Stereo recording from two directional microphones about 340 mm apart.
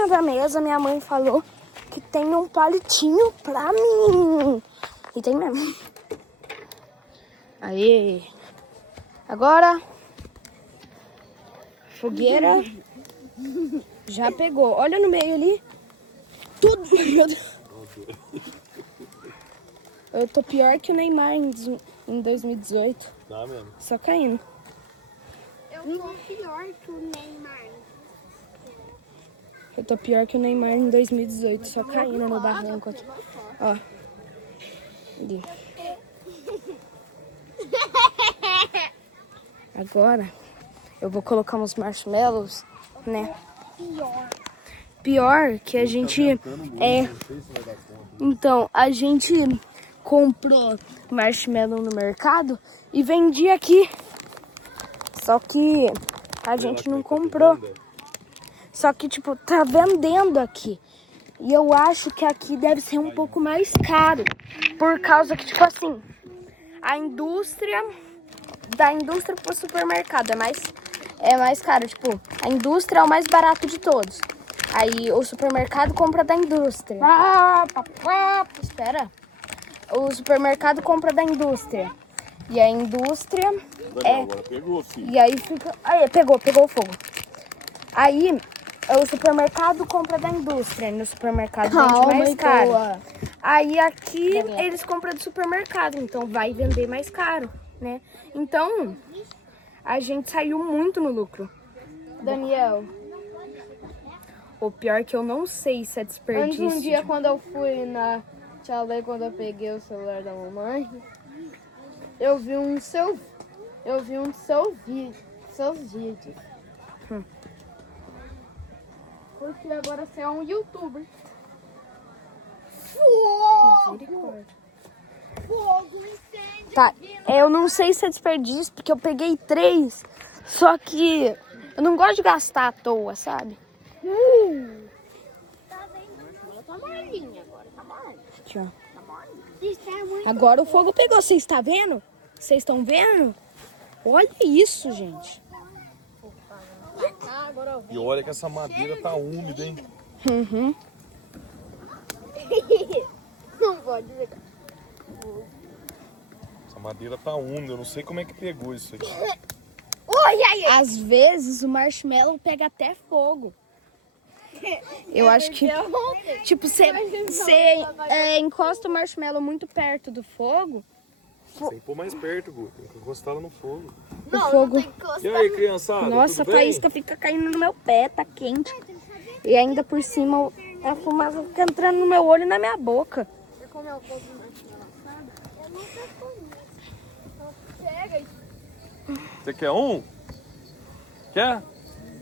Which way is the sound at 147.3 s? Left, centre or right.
Centre.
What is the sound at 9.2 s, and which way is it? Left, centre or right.
Speech, centre.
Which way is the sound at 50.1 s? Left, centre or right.
Centre.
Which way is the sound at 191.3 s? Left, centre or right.
Centre.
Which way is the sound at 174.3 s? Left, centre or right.
Centre.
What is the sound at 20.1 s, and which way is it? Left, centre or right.
Speech, centre.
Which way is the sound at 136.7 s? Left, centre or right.
Centre.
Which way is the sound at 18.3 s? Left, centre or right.
Centre.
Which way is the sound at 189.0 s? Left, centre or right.
Centre.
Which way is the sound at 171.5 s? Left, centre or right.
Centre.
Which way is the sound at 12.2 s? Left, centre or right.
Centre.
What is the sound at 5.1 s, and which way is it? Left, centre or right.
Speech, centre.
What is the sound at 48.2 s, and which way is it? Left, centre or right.
Speech, centre.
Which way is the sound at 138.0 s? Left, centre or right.
Centre.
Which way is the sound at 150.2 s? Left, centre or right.
Centre.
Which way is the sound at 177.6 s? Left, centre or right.
Centre.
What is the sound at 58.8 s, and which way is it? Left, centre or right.
Speech, centre.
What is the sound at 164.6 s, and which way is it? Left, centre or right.
A woman's voice, centre.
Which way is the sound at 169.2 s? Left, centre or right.
Right.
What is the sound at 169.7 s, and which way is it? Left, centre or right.
A woman's voice, centre.